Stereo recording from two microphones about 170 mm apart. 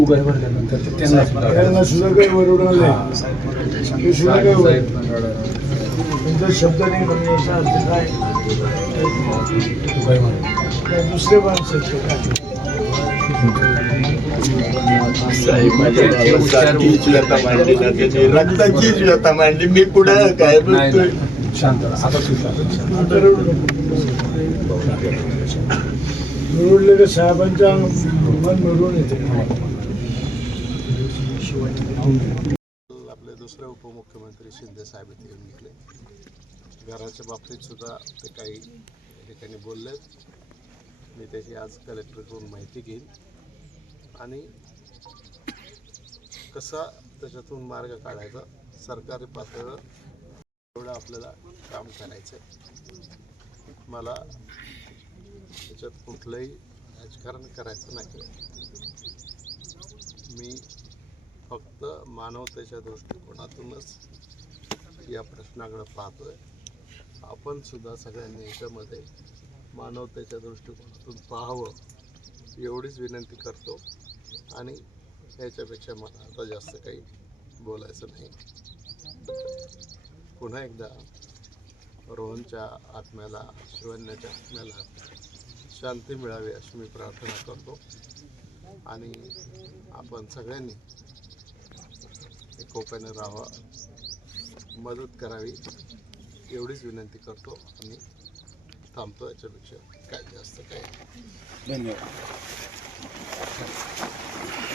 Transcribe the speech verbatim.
उभं भरल्यानंतर त्यांना सुद्धा काही वरवणार नाही, ते सुद्धा काय होईल त्यांचा शब्द नाही म्हणजे असं असतं काय काय दुसरे माणसं रक्ताची व्यथा मांडली मी पुढे काय बोलतोय शांत आता निवडले का साहेबांच्या मन मिळून येते. आपले दुसरे उपमुख्यमंत्री शिंदे साहेब येऊन निघले. घराच्या बाबतीत सुद्धा ते काही ठिकाणी बोलले. मी त्याची आज कलेक्टरकडून माहिती घेईन आणि कसा त्याच्यातून मार्ग काढायचा. सरकारी पातळीवर एवढं आपल्याला काम करायचं आहे. मला त्याच्यात कुठलंही राजकारण करायचं नाही. मी फक्त मानवतेच्या दृष्टिकोनातूनच या प्रश्नाकडे पाहतोय. आपण सुद्धा सगळ्यांनी याच्यामध्ये मानवतेच्या दृष्टिकोनातून पाहावं एवढीच विनंती करतो आणि याच्यापेक्षा मला आता जास्त काही बोलायचं नाही. पुन्हा एकदा रोहनच्या आत्म्याला, शिवन्याच्या आत्म्याला शांती मिळावी अशी मी प्रार्थना करतो आणि आपण सगळ्यांनी एकोप्याने राहावं, मदत करावी एवढीच विनंती करतो आणि थांबतो. याच्यापेक्षा काय जास्त काय. धन्यवाद.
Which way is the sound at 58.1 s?
50° left (ahead or behind).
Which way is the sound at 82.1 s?
5° left (ahead or behind).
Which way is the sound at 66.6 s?
45° left (ahead or behind).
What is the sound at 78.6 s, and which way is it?
Bird, 55° left (ahead or behind).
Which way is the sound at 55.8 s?
10° left (ahead or behind).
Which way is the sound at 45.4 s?
65° left (ahead or behind).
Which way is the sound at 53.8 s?
5° left (ahead or behind).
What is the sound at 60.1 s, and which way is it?
Cricket, 55° left (ahead or behind).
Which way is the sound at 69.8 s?
10° left (ahead or behind).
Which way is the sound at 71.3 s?
5° right (ahead or behind).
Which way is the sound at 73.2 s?
55° left (ahead or behind).